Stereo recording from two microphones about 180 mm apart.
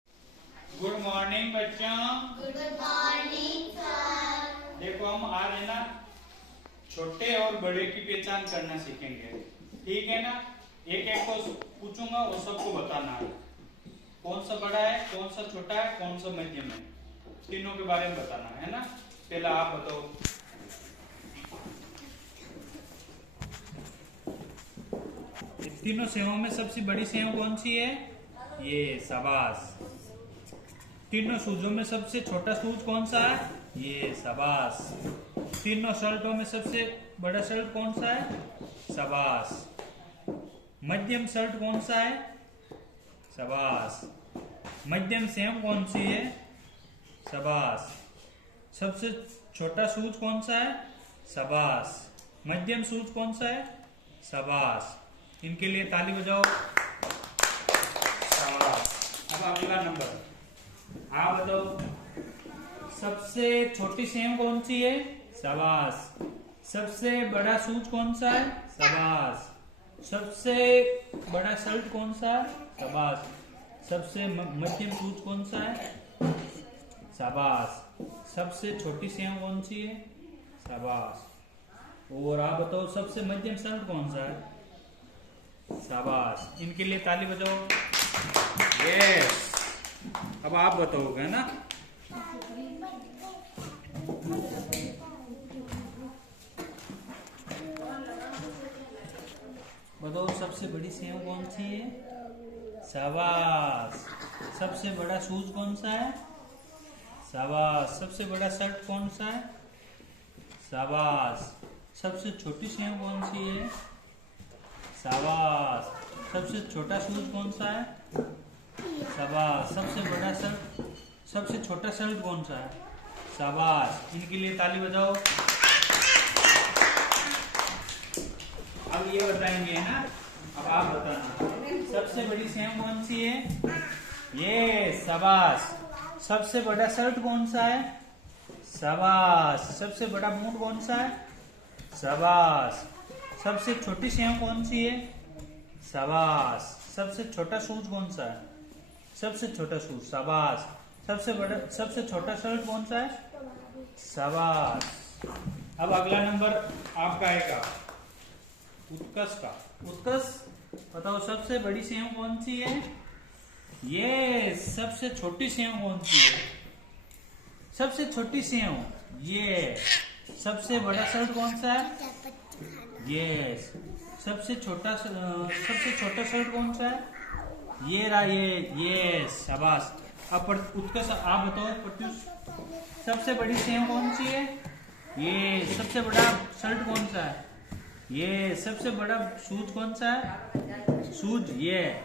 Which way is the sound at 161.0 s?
10° right (ahead or behind).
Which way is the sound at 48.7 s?
50° right (ahead or behind).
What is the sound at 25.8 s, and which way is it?
Speech, 55° right (ahead or behind).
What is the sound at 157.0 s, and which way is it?
Speech, 45° right (ahead or behind).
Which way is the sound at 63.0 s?
40° right (ahead or behind).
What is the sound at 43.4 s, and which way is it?
Speech, 45° right (ahead or behind).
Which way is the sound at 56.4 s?
5° right (ahead or behind).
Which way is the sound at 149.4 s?
20° right (ahead or behind).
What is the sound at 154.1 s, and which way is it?
Speech, 20° right (ahead or behind).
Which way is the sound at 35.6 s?
45° right (ahead or behind).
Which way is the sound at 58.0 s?
30° right (ahead or behind).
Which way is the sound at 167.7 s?
25° right (ahead or behind).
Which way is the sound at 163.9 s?
30° right (ahead or behind).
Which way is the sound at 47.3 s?
45° right (ahead or behind).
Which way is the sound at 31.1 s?
45° right (ahead or behind).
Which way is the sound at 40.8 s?
50° right (ahead or behind).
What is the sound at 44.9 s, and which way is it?
Speech, 50° right (ahead or behind).